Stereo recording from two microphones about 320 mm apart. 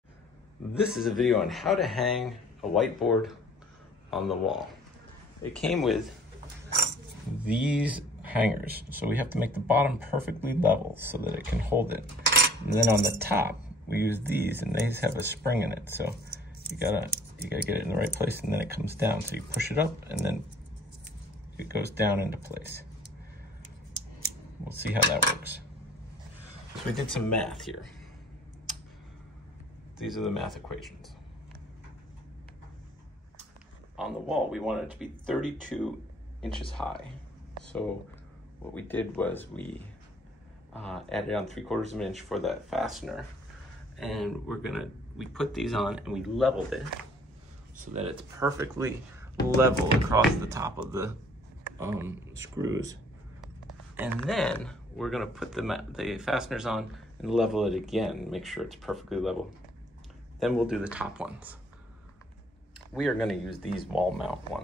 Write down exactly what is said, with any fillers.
This is a video on how to hang a whiteboard on the wall. It came with these hangers, so we have to make the bottom perfectly level so that it can hold it. And then on the top, we use these, and these have a spring in it, so you gotta you gotta get it in the right place, and then it comes down. So you push it up, and then it goes down into place. We'll see how that works. So we did some math here. These are the math equations. On the wall, we wanted it to be thirty-two inches high. So what we did was we uh, added on three quarters of an inch for that fastener. And we're gonna, we put these on and we leveled it so that it's perfectly level across the top of the um, screws. And then we're gonna put the, the fasteners on and level it again, make sure it's perfectly level. Then we'll do the top ones. We are gonna use these wall mount ones.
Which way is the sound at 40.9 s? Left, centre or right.
Centre.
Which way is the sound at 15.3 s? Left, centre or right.
Right.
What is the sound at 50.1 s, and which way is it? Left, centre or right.
Speech, centre.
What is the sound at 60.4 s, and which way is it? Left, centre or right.
Speech, centre.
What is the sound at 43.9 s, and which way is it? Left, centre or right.
Speech, centre.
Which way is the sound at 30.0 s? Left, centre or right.
Centre.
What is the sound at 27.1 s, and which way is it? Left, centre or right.
Speech, centre.